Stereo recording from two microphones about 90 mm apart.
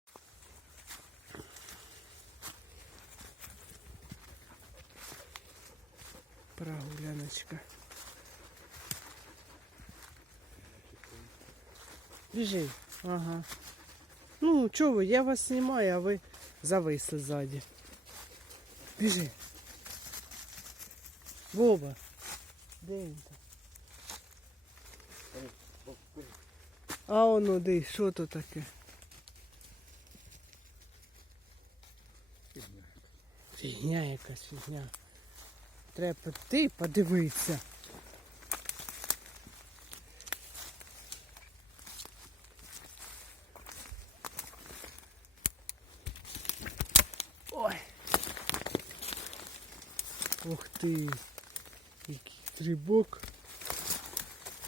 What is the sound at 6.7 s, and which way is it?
Speech, 25° right (ahead or behind).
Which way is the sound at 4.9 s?
5° left (ahead or behind).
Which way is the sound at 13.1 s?
60° right (ahead or behind).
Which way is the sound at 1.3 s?
50° right (ahead or behind).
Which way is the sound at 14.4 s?
65° right (ahead or behind).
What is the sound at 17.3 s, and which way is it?
Speech, 5° right (ahead or behind).